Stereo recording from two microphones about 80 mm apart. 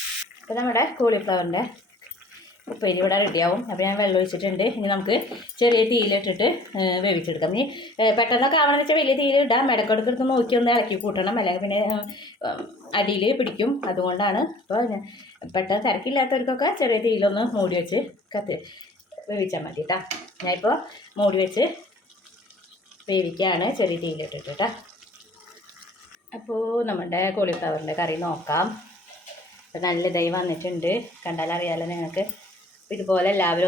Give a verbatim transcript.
അപ്പോൾ നമ്മുടെ കോളിഫ്ലവറിൻ്റെ ഉപ്പേരി ഇവിടെ റെഡിയാവും. അപ്പോൾ ഞാൻ വെള്ളം ഒഴിച്ചിട്ടുണ്ട്. ഇനി നമുക്ക് ചെറിയ തീയിലിട്ടിട്ട് വേവിച്ചെടുക്കാം. ഇനി പെട്ടെന്നൊക്കെ ആവണമെന്ന് വെച്ചാൽ വലിയ തീയിലിടാം. ഇടയ്ക്കിടയ്ക്ക് നോക്കി ഒന്ന് ഇറക്കി കൂട്ടണം, അല്ലെങ്കിൽ പിന്നെ അടിയിൽ പിടിക്കും. അതുകൊണ്ടാണ്. അപ്പോൾ പെട്ടെന്ന് തിരക്കില്ലാത്തവർക്കൊക്കെ ചെറിയ തീയിലൊന്ന് മൂടി വെച്ച് കത്തി വേവിച്ചാൽ മതി കേട്ടോ. ഞാനിപ്പോൾ മൂടി വെച്ച് വേവിക്കുകയാണ് ചെറിയ തീയിലിട്ടിട്ട് കേട്ടോ. അപ്പോൾ നമ്മുടെ കോളിഫ്ലവറിൻ്റെ കറി നോക്കാം. അപ്പോൾ നല്ല ദൈവം വന്നിട്ടുണ്ട്, കണ്ടാലറിയാലോ നിങ്ങൾക്ക്. ഇതുപോലെ എല്ലാവരും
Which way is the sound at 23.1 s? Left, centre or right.
Left.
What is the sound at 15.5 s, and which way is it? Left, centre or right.
Speech, left.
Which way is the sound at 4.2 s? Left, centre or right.
Left.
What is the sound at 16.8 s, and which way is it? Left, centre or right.
Speech, left.